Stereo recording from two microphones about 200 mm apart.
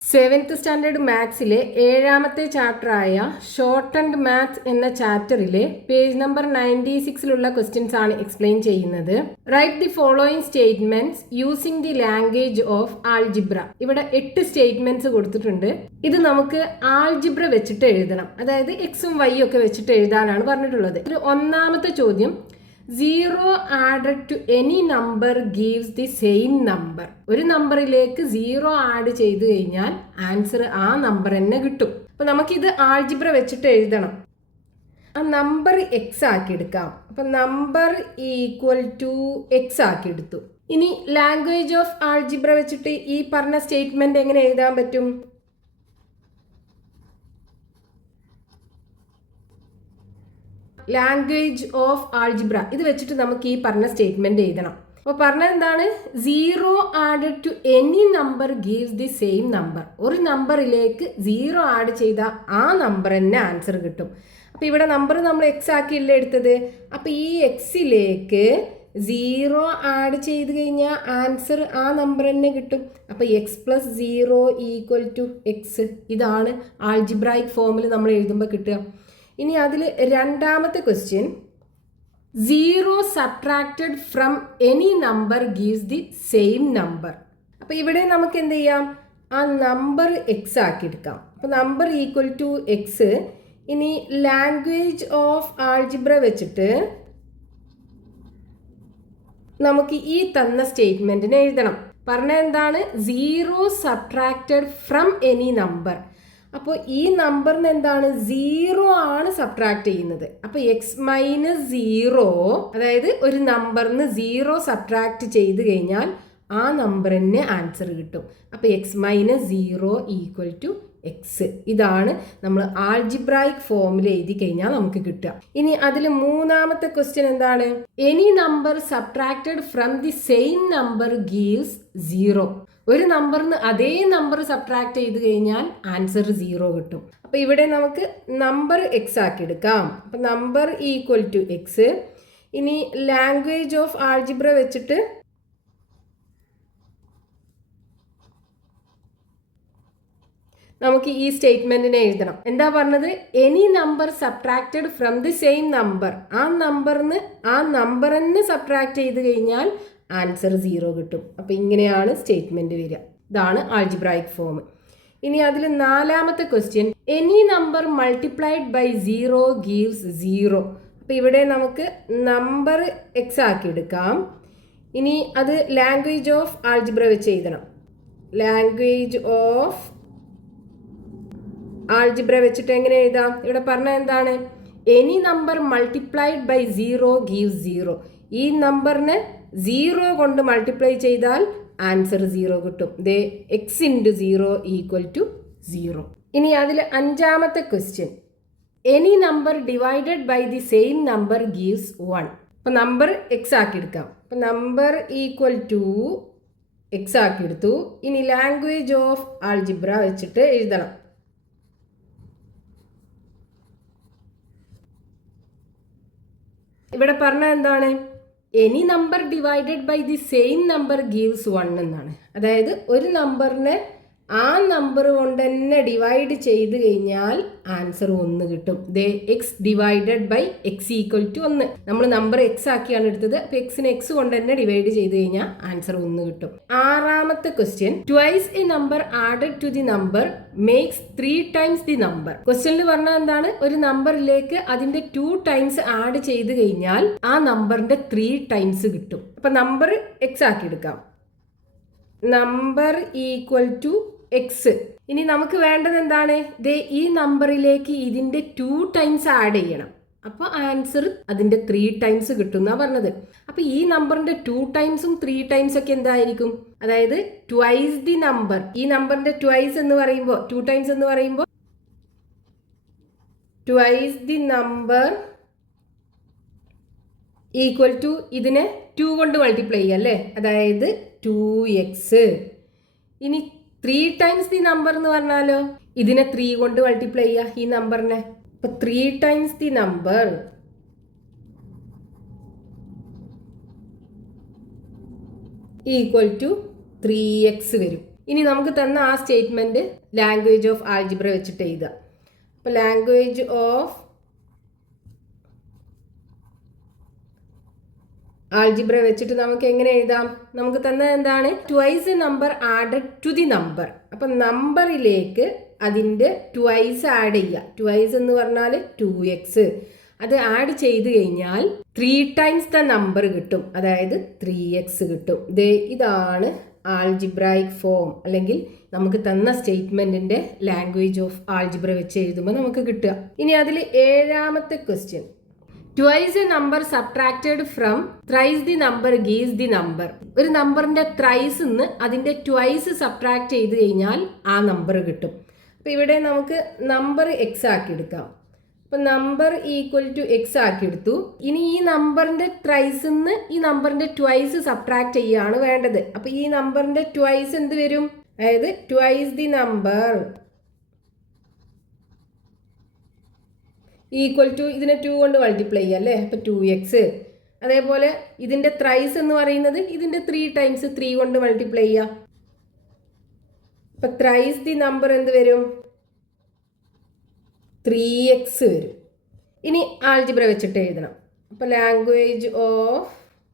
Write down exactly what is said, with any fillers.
Seventh standard മാത്സിലെ ഏഴാമത്തെ ചാപ്റ്ററായ short and maths എന്ന ചാപ്റ്ററിലെ page number ninety സിക്സിലുള്ള questions ആണ് എക്സ്പ്ലെയിൻ ചെയ്യുന്നത്. Right the following statements using the language of algebra. ഇവിടെ എട്ട് statements കൊടുത്തിട്ടുണ്ട്. ഇത് നമുക്ക് ആൾജിബ്ര വെച്ചിട്ട് എഴുതണം, അതായത് എക്സും വൈയും ഒക്കെ വെച്ചിട്ട് എഴുതാനാണ് പറഞ്ഞിട്ടുള്ളത്. ഒരു ഒന്നാമത്തെ ചോദ്യം, zero added to any number gives the same number. ഒരു നമ്പറിലേക്ക് സീറോ ആഡ് ചെയ്ത് കഴിഞ്ഞാൽ ആൻസർ ആ നമ്പർ തന്നെ കിട്ടും. അപ്പൊ നമുക്കിത് ആൾജിബ്ര വെച്ചിട്ട് എഴുതണം. ആ നമ്പർ എക്സ് ആക്കി എടുക്കാം. അപ്പൊ നമ്പർ ഈക്വൽ ടു എക്സ് ആക്കി എടുത്തു. ഇനി ലാംഗ്വേജ് ഓഫ് ആൾജിബ്ര വെച്ചിട്ട് ഈ പറഞ്ഞ സ്റ്റേറ്റ്മെന്റ് എങ്ങനെ എഴുതാൻ പറ്റും? ലാംഗ്വേജ് ഓഫ് ആൾജിബ്ര ഇത് വെച്ചിട്ട് നമുക്ക് ഈ പറഞ്ഞ സ്റ്റേറ്റ്മെന്റ് എഴുതണം. അപ്പോൾ പറഞ്ഞത് എന്താണ്? Zero added to any number gives the same number. ഒരു നമ്പറിലേക്ക് സീറോ ആഡ് ചെയ്താൽ ആ നമ്പർ തന്നെ ആൻസർ കിട്ടും. അപ്പോൾ ഇവിടെ നമ്പർ നമ്മൾ എക്സ് ആക്കിയല്ലേ എടുത്തത്. അപ്പോൾ ഈ എക്സിലേക്ക് സീറോ ആഡ് ചെയ്ത് കഴിഞ്ഞാൽ ആൻസർ ആ നമ്പർ തന്നെ കിട്ടും. അപ്പോൾ X plus zero equal to X. ഇതാണ് ആൾജിബ്രായിക് ഫോമിൽ നമ്മൾ എഴുതുമ്പോൾ കിട്ടുക. ഇനി അതിൽ രണ്ടാമത്തെ question, zero subtracted from any number gives the same number. അപ്പോൾ ഇവിടെ നമുക്ക് എന്ത് ചെയ്യാം? ആ നമ്പർ എക്സ് ആക്കി എടുക്കാം. അപ്പോൾ നമ്പർ ഈക്വൽ ടു എക്സ്. ഇനി ലാംഗ്വേജ് ഓഫ് ആൾജിബ്ര വെച്ചിട്ട് നമുക്ക് ഈ തന്ന സ്റ്റേറ്റ്മെന്റിനെ എഴുതണം. പറഞ്ഞ എന്താണ്? Zero subtracted from any number. അപ്പോൾ ഈ നമ്പറിന് എന്താണ്? സീറോ ആണ് സബ്ട്രാക്ട് ചെയ്യുന്നത്. അപ്പോൾ എക്സ് മൈനസ് സീറോ, അതായത് ഒരു നമ്പറിന് സീറോ സബ്ട്രാക്ട് ചെയ്ത് കഴിഞ്ഞാൽ ആ നമ്പറിന് ആൻസർ കിട്ടും. അപ്പോൾ X minus zero equal to X. ഇതാണ് നമ്മൾ ആൾജിബ്രായിക് ഫോമിൽ എഴുതി കഴിഞ്ഞാൽ നമുക്ക് കിട്ടുക. ഇനി അതിൽ മൂന്നാമത്തെ ക്വസ്റ്റ്യൻ എന്താണ്? Any number subtracted from the same number gives zero. ഒരു നമ്പറിന് അതേ നമ്പർ സബ്ട്രാക്ട് ചെയ്ത് കഴിഞ്ഞാൽ ആൻസർ സീറോ കിട്ടും. അപ്പോൾ ഇവിടെ നമുക്ക് നമ്പർ എക്സ് ആക്കി എടുക്കാം. അപ്പം നമ്പർ ഈക്വൽ ടു എക്സ്. ഇനി ലാംഗ്വേജ് ഓഫ് ആൾജിബ്ര വെച്ചിട്ട് നമുക്ക് ഈ സ്റ്റേറ്റ്മെന്റിനെ എഴുതണം. എന്താ പറഞ്ഞത്? Any number subtracted from the same number. ആ നമ്പറിന് ആ നമ്പർ തന്നെ സബ്ട്രാക്ട് ചെയ്ത് കഴിഞ്ഞാൽ ആൻസർ സീറോ കിട്ടും. അപ്പോൾ ഇങ്ങനെയാണ് സ്റ്റേറ്റ്മെന്റ് വരിക. ഇതാണ് ആൾജിബ്രായിക് ഫോം. ഇനി അതിൽ നാലാമത്തെ question, any number multiplied by zero gives zero. അപ്പോൾ ഇവിടെ നമുക്ക് നമ്പർ എക്സ് ആക്കി എടുക്കാം. ഇനി അത് ലാംഗ്വേജ് ഓഫ് ആൾജിബ്ര വെച്ച് എഴുതണം. ലാംഗ്വേജ് ഓഫ് ആൾജിബ്ര വെച്ചിട്ട് എങ്ങനെ എഴുതാം? ഇവിടെ പറഞ്ഞ എന്താണ്? Any number multiplied by zero gives zero. ഈ നമ്പറിനെ സീറോ കൊണ്ട് മൾട്ടിപ്ലൈ ചെയ്താൽ ആൻസർ സീറോ കിട്ടും. ദേ X into zero equal to zero. ഇനി അതിൽ അഞ്ചാമത്തെ question, any number divided by the same number gives one. അപ്പം നമ്പർ എക്സ് ആക്കി എടുക്കാം. അപ്പം നമ്പർ ഈക്വൽ ടു എക്സ് ആക്കി എടുത്തു. ഇനി ലാംഗ്വേജ് ഓഫ് ആൾജിബ്ര വെച്ചിട്ട് എഴുതണം. ഇവിടെ പറഞ്ഞ എന്താണ്? Any number divided by the same number gives one എന്നാണ്. അതായത് ഒരു നമ്പറിനെ ആ നമ്പർ കൊണ്ട് തന്നെ ഡിവൈഡ് ചെയ്ത് കഴിഞ്ഞാൽ ആൻസർ ഒന്ന് കിട്ടും. ദേ X divided by X equal to ഒന്ന്. നമ്മൾ നമ്പർ എക്സ് ആക്കിയാണ് എടുത്തത്. അപ്പോൾ എക്സിനെ എക്സ് കൊണ്ട് തന്നെ ഡിവൈഡ് ചെയ്ത് കഴിഞ്ഞാൽ ആൻസർ ഒന്ന് കിട്ടും. ആറാമത്തെ question, twice A number added to the number makes three times the number. ക്വസ്റ്റ്യനിൽ പറഞ്ഞാൽ എന്താണ്? ഒരു നമ്പറിലേക്ക് അതിന്റെ ടു ടൈംസ് ആഡ് ചെയ്ത് കഴിഞ്ഞാൽ ആ നമ്പറിന്റെ ത്രീ ടൈംസ് കിട്ടും. അപ്പൊ നമ്പർ എക്സ് ആക്കി എടുക്കാം. Number equal to X. ഇനി നമുക്ക് വേണ്ടത് എന്താണ്? ദേ ഈ നമ്പറിലേക്ക് ഇതിന്റെ ടു ടൈംസ് ആഡ് ചെയ്യണം. അപ്പോൾ ആൻസർ അതിന്റെ ത്രീ ടൈംസ് കിട്ടും എന്നാ പറഞ്ഞത്. അപ്പൊ ഈ നമ്പറിന്റെ ടു ടൈംസും ത്രീ ടൈംസ് ഒക്കെ എന്തായിരിക്കും? അതായത് ട്വൈസ് ദി നമ്പർ. ഈ നമ്പറിന്റെ ട്വൈസ് എന്ന് പറയുമ്പോൾ ടു ടൈംസ് എന്ന് പറയുമ്പോൾ twice the number equal to ഇതിനെ ടു കൊണ്ട് മൾട്ടിപ്ലൈ ചെയ്യുക അല്ലേ? അതായത് ടു എക്സ്. ഇനി ത്രീ ടൈംസ് ദി നമ്പർ എന്ന് പറഞ്ഞാലോ ഇതിനെ ത്രീ കൊണ്ട് മൾട്ടിപ്ലൈ ചെയ്യുക ഈ നമ്പറിനെ. അപ്പൊ three times the number equal to three X വരും. ഇനി നമുക്ക് തന്ന ആ സ്റ്റേറ്റ്മെന്റ് ലാംഗ്വേജ് ഓഫ് ആൾജിബ്ര വെച്ചിട്ട് എഴുതാം. അപ്പൊ ലാംഗ്വേജ് ഓഫ് ആൾജിബ്ര വെച്ചിട്ട് നമുക്ക് എങ്ങനെ എഴുതാം? നമുക്ക് തന്നത് എന്താണ്? Twice A number added to the number. അപ്പം നമ്പറിലേക്ക് അതിൻ്റെ ട്വൈസ് ആഡ് ചെയ്യുക. ട്വൈസ് എന്ന് പറഞ്ഞാൽ ടു എക്സ്. അത് ആഡ് ചെയ്ത് കഴിഞ്ഞാൽ ത്രീ ടൈംസ് ദ നമ്പർ കിട്ടും. അതായത് ത്രീ എക്സ് കിട്ടും. ദേ ഇതാണ് ആൾജിബ്രായിക് ഫോം, അല്ലെങ്കിൽ നമുക്ക് തന്ന സ്റ്റേറ്റ്മെന്റിന്റെ ലാംഗ്വേജ് ഓഫ് ആൾജിബ്ര വെച്ച് എഴുതുമ്പോൾ നമുക്ക് കിട്ടുക. ഇനി അതിൽ ഏഴാമത്തെ question, twice A number subtracted from thrice the number gives the number. ഒരു നമ്പറിന്റെ ത്രൈസ് നിന്ന് അതിന്റെ ട്വൈസ് സബ്ട്രാക്ട് ചെയ്ത് കഴിഞ്ഞാൽ ആ നമ്പർ കിട്ടും. അപ്പൊ ഇവിടെ നമുക്ക് നമ്പർ എക്സ് ആക്കി എടുക്കാം. അപ്പൊ നമ്പർ ഈക്വൽ ടു എക്സ് ആക്കി എടുത്തു. ഇനി ഈ നമ്പറിന്റെ ത്രൈസ് നിന്ന് ഈ നമ്പറിന്റെ ട്വൈസ് സബ്ട്രാക്ട് ചെയ്യാണ് വേണ്ടത്. അപ്പൊ ഈ നമ്പറിന്റെ ട്വൈസ് എന്ത് വരും? അതായത് twice the number equal to ഇതിനെ ടു കൊണ്ട് മൾട്ടിപ്ലൈ ചെയ്യുക അല്ലേ? അപ്പം ടു എക്സ്. അതേപോലെ ഇതിൻ്റെ ത്രൈസ് എന്ന് പറയുന്നത് ഇതിൻ്റെ ത്രീ ടൈംസ് ത്രീ കൊണ്ട് മൾട്ടിപ്ലൈ ചെയ്യുക. അപ്പം ത്രൈസ് ദി നമ്പർ എന്ത് വരും? ത്രീ എക്സ് വരും. ഇനി ആൾജിബ്ര വെച്ചിട്ട് എഴുതണം. അപ്പം ലാംഗ്വേജ് ഓഫ്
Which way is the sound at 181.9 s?
60° left (ahead or behind).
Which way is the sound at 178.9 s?
60° left (ahead or behind).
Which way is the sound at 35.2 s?
65° left (ahead or behind).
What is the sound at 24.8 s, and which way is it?
Speech, 60° left (ahead or behind).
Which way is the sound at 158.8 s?
60° left (ahead or behind).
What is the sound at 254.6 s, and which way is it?
A woman's voice, 65° left (ahead or behind).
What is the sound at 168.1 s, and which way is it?
A woman's voice, 60° left (ahead or behind).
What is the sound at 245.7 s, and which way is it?
A woman's voice, 60° left (ahead or behind).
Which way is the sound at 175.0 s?
60° left (ahead or behind).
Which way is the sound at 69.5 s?
65° left (ahead or behind).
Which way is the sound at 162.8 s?
60° left (ahead or behind).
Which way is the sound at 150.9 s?
60° left (ahead or behind).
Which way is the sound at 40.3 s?
65° left (ahead or behind).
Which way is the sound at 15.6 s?
55° left (ahead or behind).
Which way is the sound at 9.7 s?
60° left (ahead or behind).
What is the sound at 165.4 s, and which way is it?
A woman's voice, 60° left (ahead or behind).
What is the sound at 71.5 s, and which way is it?
A woman's voice, 65° left (ahead or behind).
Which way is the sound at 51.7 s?
60° left (ahead or behind).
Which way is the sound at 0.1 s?
65° left (ahead or behind).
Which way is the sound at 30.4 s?
60° left (ahead or behind).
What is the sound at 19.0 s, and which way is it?
A woman's voice, 60° left (ahead or behind).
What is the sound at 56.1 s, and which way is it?
A woman's voice, 60° left (ahead or behind).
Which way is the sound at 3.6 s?
65° left (ahead or behind).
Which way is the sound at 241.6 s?
60° left (ahead or behind).